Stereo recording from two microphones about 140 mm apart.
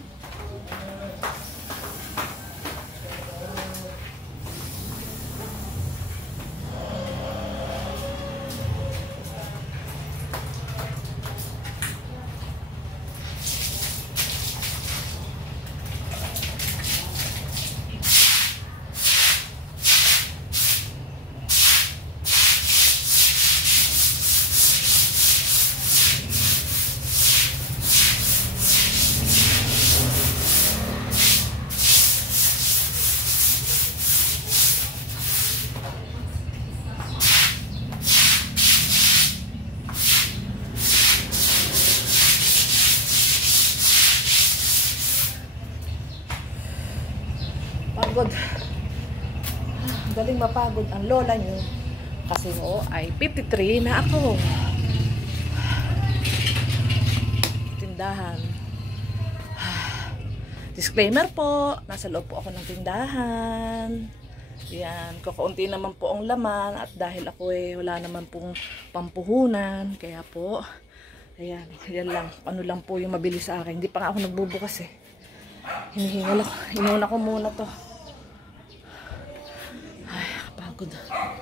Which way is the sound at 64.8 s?
10° right (ahead or behind).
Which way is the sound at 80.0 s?
5° right (ahead or behind).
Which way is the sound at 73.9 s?
15° right (ahead or behind).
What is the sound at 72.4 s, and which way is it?
Speech, 10° right (ahead or behind).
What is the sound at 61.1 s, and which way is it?
Speech, 15° right (ahead or behind).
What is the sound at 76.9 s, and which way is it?
Speech, centre (ahead or behind).